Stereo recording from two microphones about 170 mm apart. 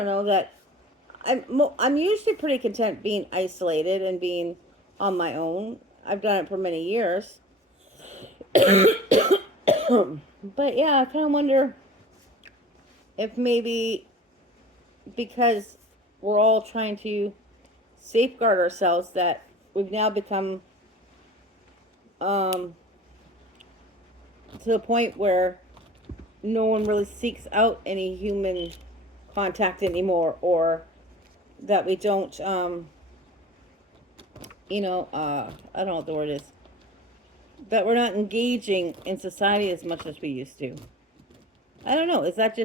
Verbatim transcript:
I know that I'm, I'm usually pretty content being isolated and being on my own. I've done it for many years. But yeah, I kind of wonder if maybe because we're all trying to safeguard ourselves that we've now become um, to the point where no one really seeks out any human contact anymore, or that we don't, um, you know, uh, I don't know what the word is, that we're not engaging in society as much as we used to. I don't know, is that just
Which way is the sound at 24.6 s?
45° right (ahead or behind).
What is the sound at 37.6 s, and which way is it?
Speech, 45° right (ahead or behind).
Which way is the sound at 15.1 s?
40° right (ahead or behind).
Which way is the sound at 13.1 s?
40° right (ahead or behind).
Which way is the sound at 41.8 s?
50° right (ahead or behind).